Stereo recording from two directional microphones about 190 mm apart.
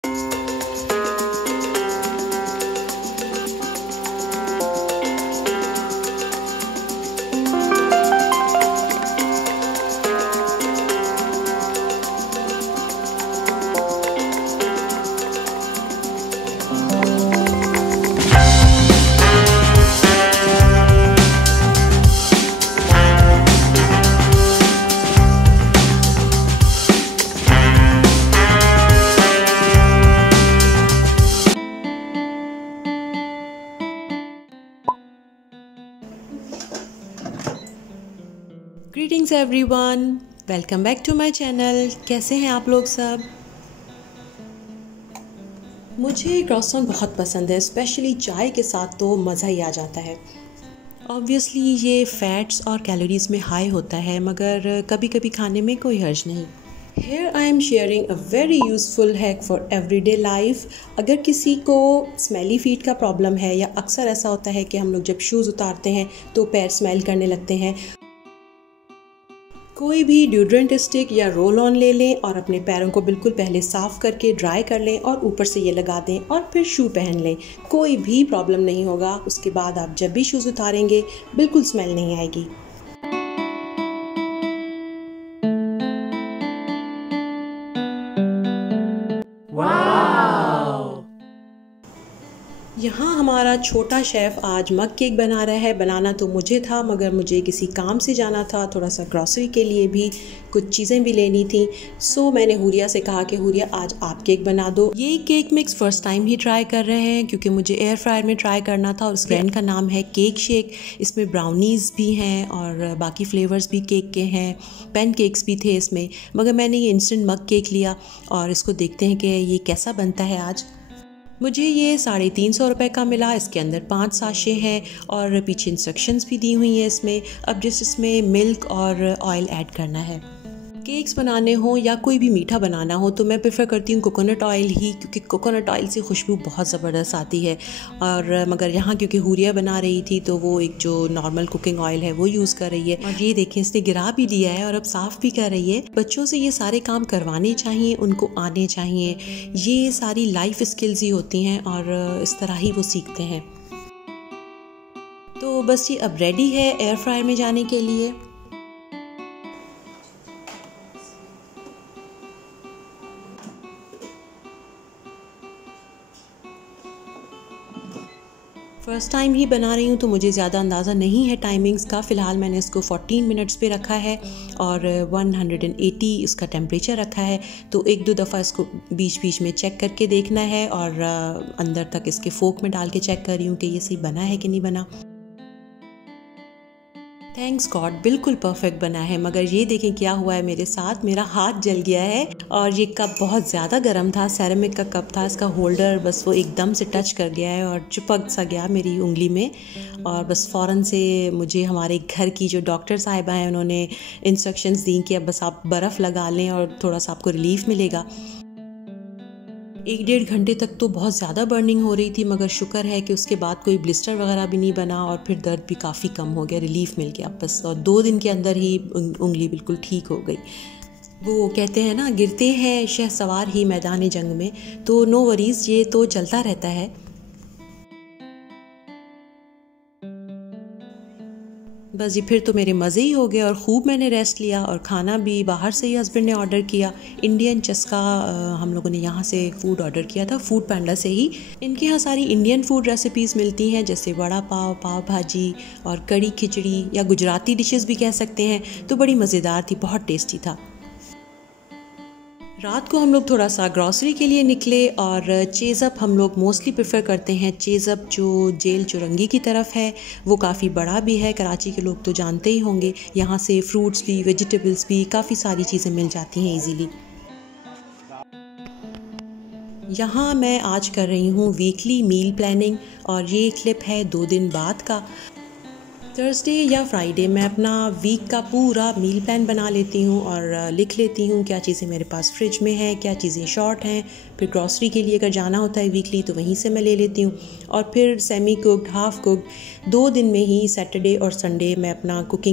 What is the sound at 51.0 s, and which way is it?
A woman's voice, 40° left (ahead or behind).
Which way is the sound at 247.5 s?
35° left (ahead or behind).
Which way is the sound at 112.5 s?
35° left (ahead or behind).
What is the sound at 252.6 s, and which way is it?
Speech, 45° left (ahead or behind).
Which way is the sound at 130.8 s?
45° left (ahead or behind).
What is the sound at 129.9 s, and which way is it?
Speech, 30° left (ahead or behind).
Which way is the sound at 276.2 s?
40° left (ahead or behind).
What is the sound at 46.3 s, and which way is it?
A woman's voice, 35° left (ahead or behind).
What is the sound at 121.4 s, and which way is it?
A woman's voice, 45° left (ahead or behind).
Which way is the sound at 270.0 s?
35° left (ahead or behind).